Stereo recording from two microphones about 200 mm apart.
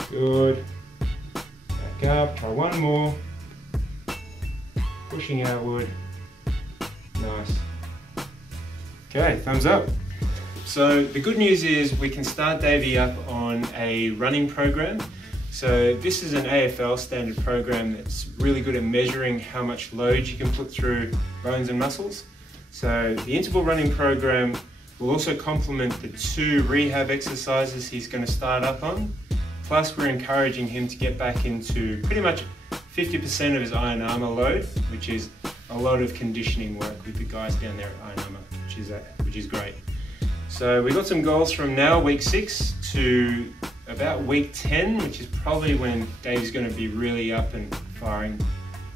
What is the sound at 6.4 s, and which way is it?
Music, centre (ahead or behind).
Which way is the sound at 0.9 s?
Centre (ahead or behind).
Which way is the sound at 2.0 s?
35° left (ahead or behind).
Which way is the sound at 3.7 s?
Centre (ahead or behind).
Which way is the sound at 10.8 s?
Centre (ahead or behind).